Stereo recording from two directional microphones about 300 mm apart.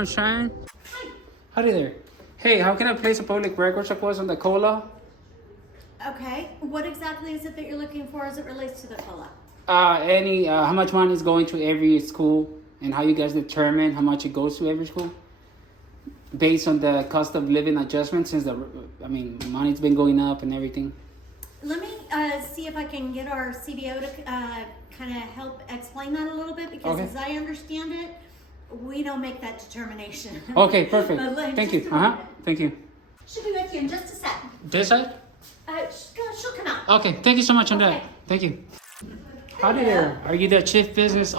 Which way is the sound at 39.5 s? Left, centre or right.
Right.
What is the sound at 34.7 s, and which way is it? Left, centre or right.
Speech, centre.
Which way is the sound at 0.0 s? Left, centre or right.
Centre.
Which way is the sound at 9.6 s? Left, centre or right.
Centre.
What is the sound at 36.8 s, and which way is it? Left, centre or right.
Speech, centre.